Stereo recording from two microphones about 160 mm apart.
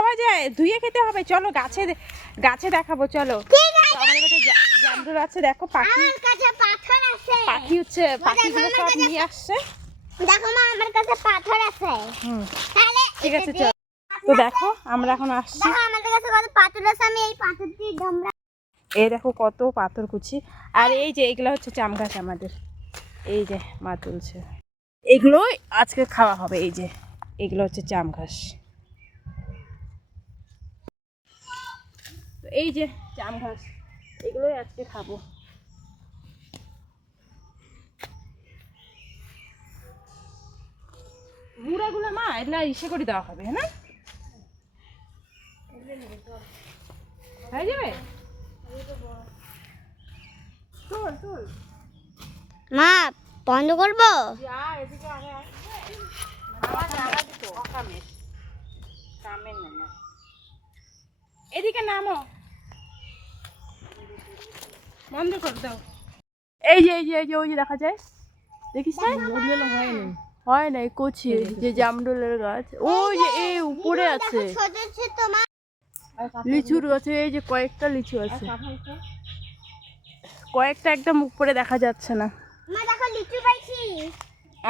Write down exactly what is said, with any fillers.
পাওয়া যায়, ধুয়ে খেতে হবে। চলো গাছে গাছে দেখাবো, চলো। জামরুল আছে, দেখো পাখি পাখি হচ্ছে পাখিগুলো সব নিয়ে আসছে। দেখো মা, আমার কাছে পাথর আছে। হুম, ঠিক আছে চলো। তো দেখো আমরা এখন আসছি। দেখো আমাদের কাছে কত পাথর আছে, আমি এই পাথর দিয়ে ডমরা। এই দেখো কত পাথর কুচি। আর এই যে এগুলো হচ্ছে জাম গাছ আমাদের, এই যে মা তুলছে, এগুলো আজকে খাওয়া হবে। এই যে এগুলো হচ্ছে জাম ঘাস। এই যে জাম ঘাস, এগুলোই আজকে খাবো। গুঁড়াগুলো মা এগুলা ইসে করে দেওয়া হবে, হ্যাঁ হয়ে যাবে। মা বন্ধ করবো? এদিকে নামো, বন্ধ করে দাও। এই যে এই যে এই যে ওই যে দেখা যায়, দেখিস না? হয়নি হয় নাই কচি যে জামরুলের গাছ, ওই যে এই উপরে আছে লিচুর গাছে। এই যে কয়েকটা লিচু আছে, কয়েকটা একদম উপরে দেখা যাচ্ছে না।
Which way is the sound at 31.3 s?
Centre (ahead or behind).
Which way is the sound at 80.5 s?
10° left (ahead or behind).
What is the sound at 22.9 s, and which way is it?
Speech, centre (ahead or behind).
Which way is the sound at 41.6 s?
Centre (ahead or behind).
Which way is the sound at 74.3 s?
15° right (ahead or behind).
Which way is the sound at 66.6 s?
Centre (ahead or behind).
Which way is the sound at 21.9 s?
15° right (ahead or behind).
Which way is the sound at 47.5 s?
5° right (ahead or behind).